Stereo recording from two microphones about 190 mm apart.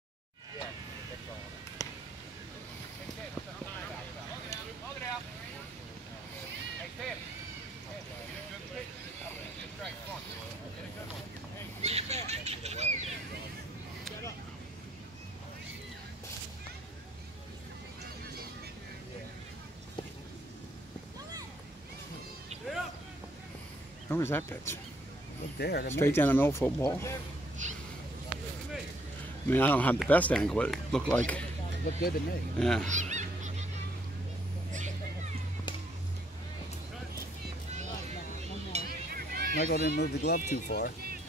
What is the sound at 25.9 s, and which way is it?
Speech, 10° left (ahead or behind).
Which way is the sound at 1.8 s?
15° left (ahead or behind).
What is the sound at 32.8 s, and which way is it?
Fowl, 40° right (ahead or behind).